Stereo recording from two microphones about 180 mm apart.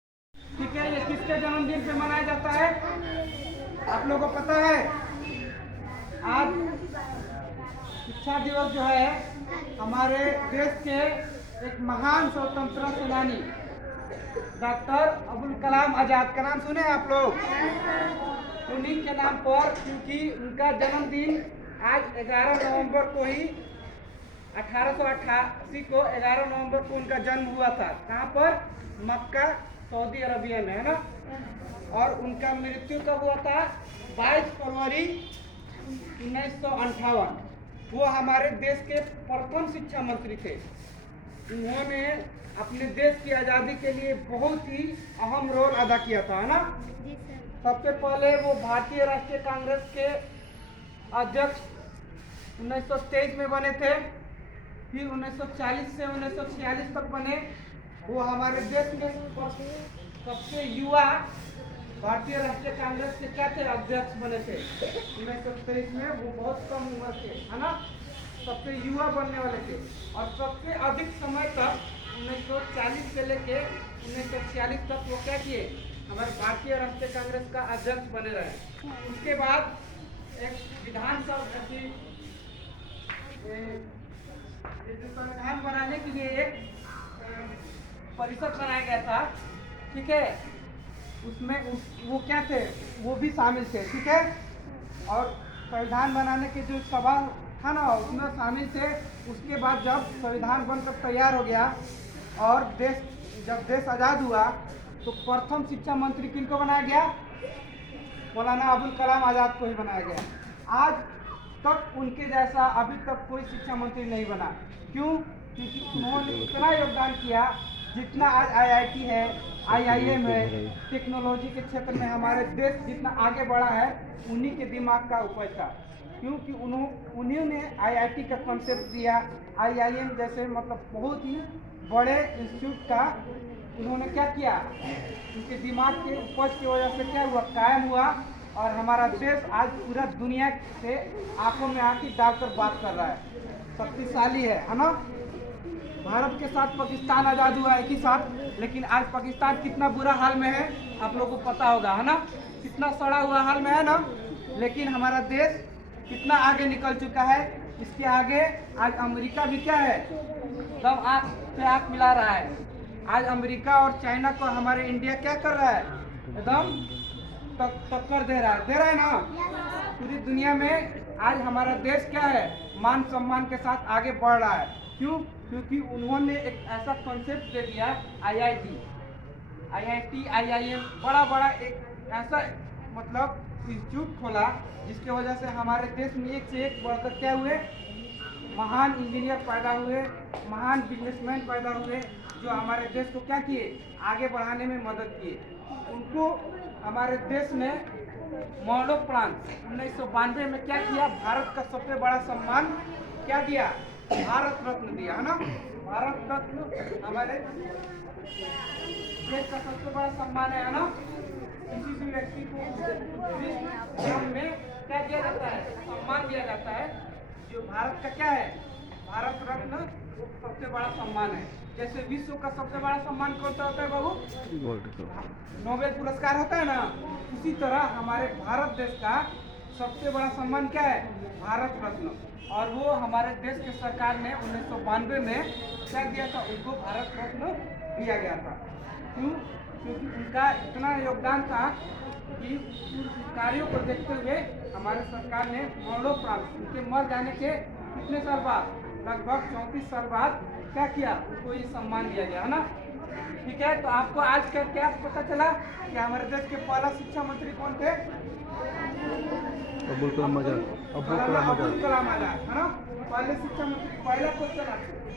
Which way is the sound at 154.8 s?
5° left (ahead or behind).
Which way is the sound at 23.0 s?
65° left (ahead or behind).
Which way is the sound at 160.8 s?
5° left (ahead or behind).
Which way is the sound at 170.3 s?
15° right (ahead or behind).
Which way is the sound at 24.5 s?
70° left (ahead or behind).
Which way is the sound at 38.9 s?
35° left (ahead or behind).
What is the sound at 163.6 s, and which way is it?
A woman's voice, 5° left (ahead or behind).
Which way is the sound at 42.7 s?
70° left (ahead or behind).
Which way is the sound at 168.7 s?
35° right (ahead or behind).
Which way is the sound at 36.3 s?
45° left (ahead or behind).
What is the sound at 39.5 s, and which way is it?
A woman's voice, 60° left (ahead or behind).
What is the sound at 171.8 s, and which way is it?
A woman's voice, centre (ahead or behind).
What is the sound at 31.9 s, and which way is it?
A woman's voice, 60° left (ahead or behind).